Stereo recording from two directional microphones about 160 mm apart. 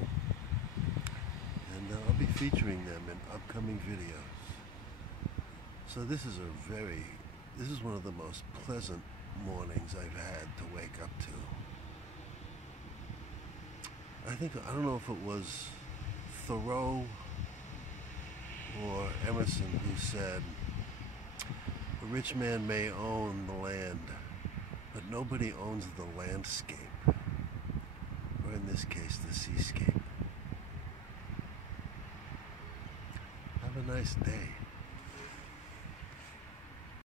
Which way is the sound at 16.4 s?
15° right (ahead or behind).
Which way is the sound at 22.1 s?
10° right (ahead or behind).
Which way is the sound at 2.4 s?
15° right (ahead or behind).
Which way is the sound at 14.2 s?
10° right (ahead or behind).